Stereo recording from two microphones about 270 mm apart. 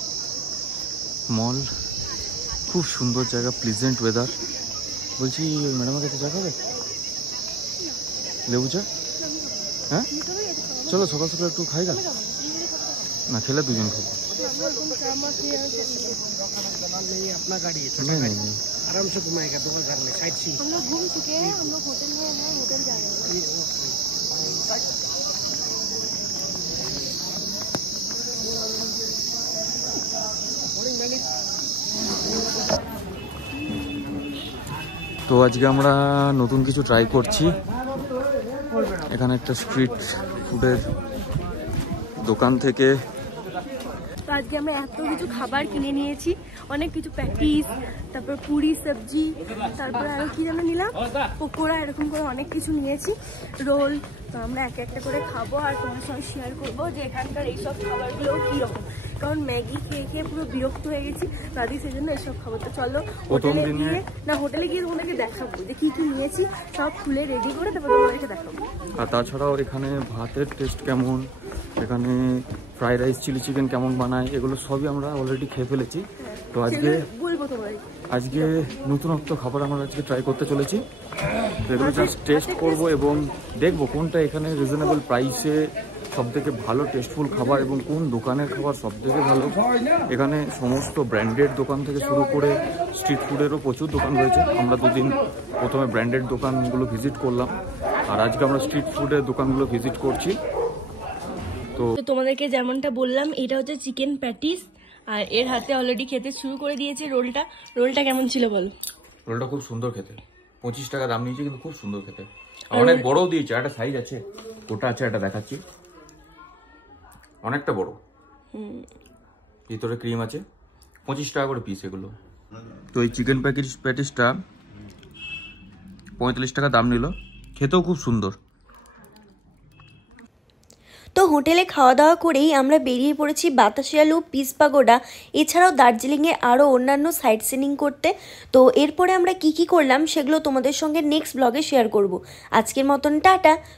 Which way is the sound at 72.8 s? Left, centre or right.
Centre.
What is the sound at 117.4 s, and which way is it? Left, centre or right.
Speech, centre.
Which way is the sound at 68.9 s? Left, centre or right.
Centre.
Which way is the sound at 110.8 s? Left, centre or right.
Centre.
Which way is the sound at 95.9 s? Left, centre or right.
Centre.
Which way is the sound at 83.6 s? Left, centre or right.
Centre.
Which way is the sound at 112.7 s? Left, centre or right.
Centre.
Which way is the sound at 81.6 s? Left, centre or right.
Centre.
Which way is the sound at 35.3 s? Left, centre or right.
Centre.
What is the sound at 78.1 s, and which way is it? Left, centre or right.
A man's voice, centre.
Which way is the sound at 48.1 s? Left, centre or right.
Centre.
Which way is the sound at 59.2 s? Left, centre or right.
Centre.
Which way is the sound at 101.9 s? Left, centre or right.
Centre.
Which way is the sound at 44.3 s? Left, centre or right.
Centre.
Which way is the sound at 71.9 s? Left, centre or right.
Centre.